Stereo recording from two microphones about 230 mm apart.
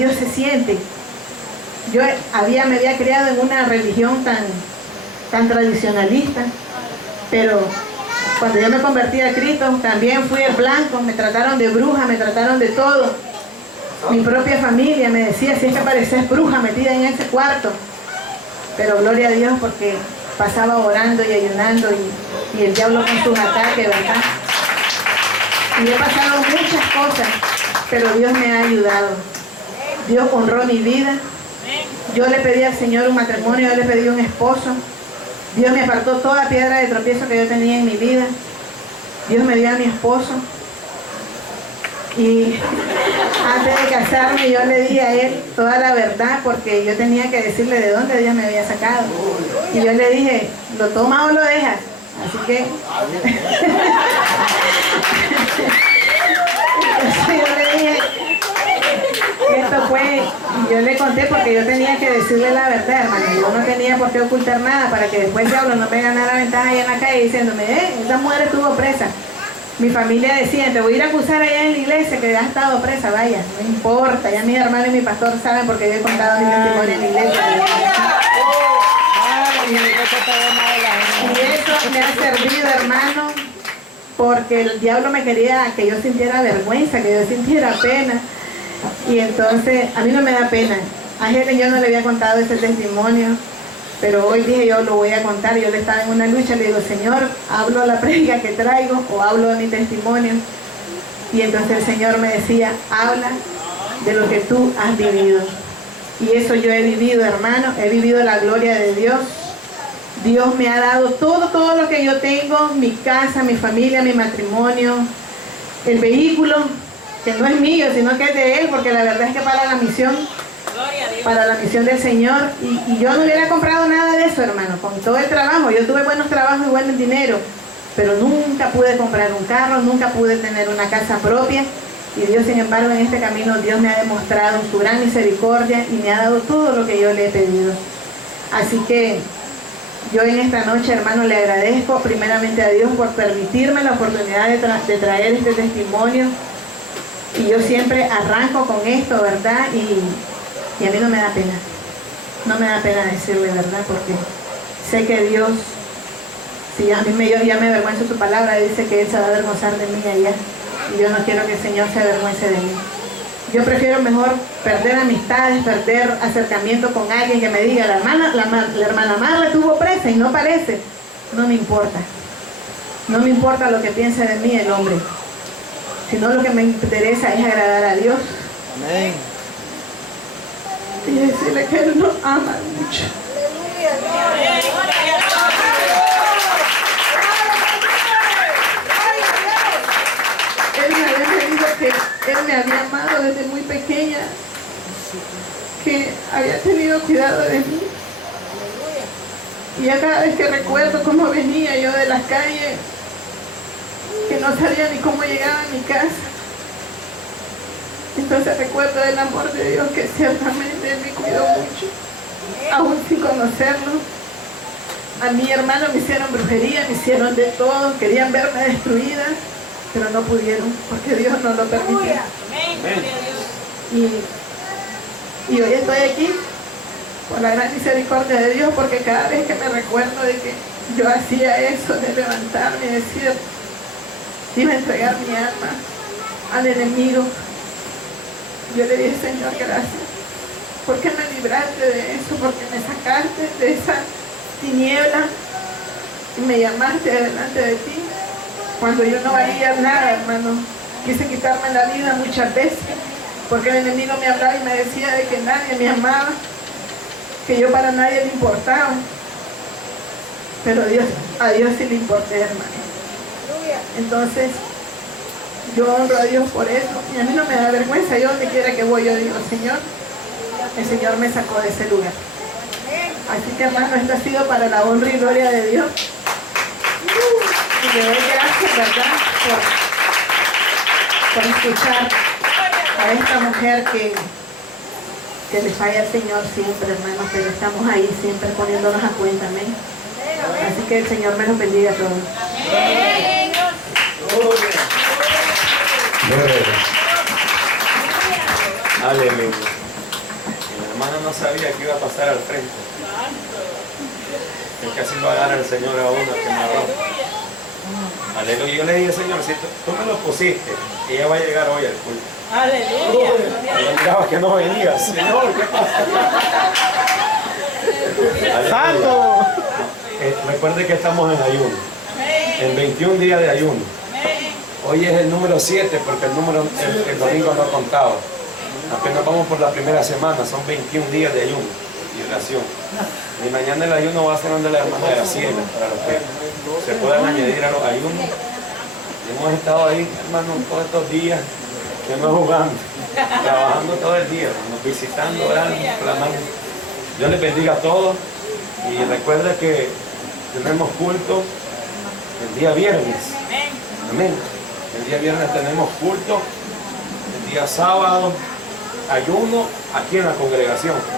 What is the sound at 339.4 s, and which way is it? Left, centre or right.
Speech, right.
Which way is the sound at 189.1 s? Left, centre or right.
Centre.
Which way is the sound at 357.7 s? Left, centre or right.
Centre.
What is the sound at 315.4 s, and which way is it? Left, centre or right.
Speech, right.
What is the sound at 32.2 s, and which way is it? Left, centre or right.
Speech, centre.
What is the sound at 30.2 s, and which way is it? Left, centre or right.
Speech, centre.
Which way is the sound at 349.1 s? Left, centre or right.
Centre.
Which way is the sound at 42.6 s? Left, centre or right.
Centre.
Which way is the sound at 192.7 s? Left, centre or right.
Centre.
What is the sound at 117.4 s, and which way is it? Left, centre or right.
Speech, centre.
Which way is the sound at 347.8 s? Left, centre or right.
Right.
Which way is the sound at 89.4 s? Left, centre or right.
Centre.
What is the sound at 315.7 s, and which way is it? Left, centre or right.
Speech, centre.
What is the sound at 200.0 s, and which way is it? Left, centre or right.
A woman's voice, centre.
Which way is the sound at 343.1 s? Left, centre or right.
Centre.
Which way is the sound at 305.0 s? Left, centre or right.
Centre.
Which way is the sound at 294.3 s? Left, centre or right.
Centre.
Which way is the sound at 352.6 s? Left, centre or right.
Centre.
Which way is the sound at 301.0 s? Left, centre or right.
Centre.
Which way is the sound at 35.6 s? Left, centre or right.
Centre.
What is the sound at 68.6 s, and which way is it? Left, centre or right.
Speech, centre.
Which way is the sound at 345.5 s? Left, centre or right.
Centre.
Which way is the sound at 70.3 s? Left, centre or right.
Centre.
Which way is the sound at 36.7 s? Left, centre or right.
Centre.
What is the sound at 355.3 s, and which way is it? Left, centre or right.
Speech, centre.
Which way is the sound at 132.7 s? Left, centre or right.
Centre.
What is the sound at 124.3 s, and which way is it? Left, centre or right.
Speech, centre.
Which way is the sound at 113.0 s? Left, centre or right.
Centre.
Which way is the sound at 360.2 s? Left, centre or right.
Centre.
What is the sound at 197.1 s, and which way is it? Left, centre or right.
A woman's voice, centre.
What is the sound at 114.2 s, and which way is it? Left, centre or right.
Speech, right.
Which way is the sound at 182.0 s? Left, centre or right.
Centre.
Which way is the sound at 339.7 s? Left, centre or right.
Centre.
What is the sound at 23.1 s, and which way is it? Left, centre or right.
Speech, centre.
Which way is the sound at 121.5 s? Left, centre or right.
Centre.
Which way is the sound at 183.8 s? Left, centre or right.
Centre.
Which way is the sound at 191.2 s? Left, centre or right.
Centre.